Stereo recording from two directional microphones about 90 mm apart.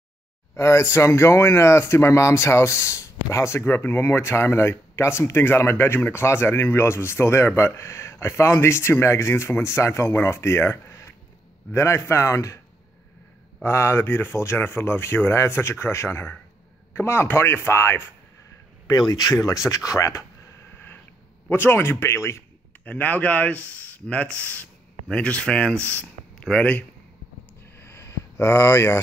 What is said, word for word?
All right, so I'm going uh, through my mom's house, the house I grew up in, one more time, and I got some things out of my bedroom in the closet. I didn't even realize it was still there, but I found these two magazines from when Seinfeld went off the air. Then I found ah, the beautiful Jennifer Love Hewitt. I had such a crush on her. Come on, party of five. Bailey treated her like such crap. What's wrong with you, Bailey? And now, guys, Mets, Rangers fans, ready? Oh, yes.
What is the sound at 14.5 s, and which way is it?
Speech, 25° left (ahead or behind).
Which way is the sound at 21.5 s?
25° left (ahead or behind).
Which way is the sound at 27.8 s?
30° left (ahead or behind).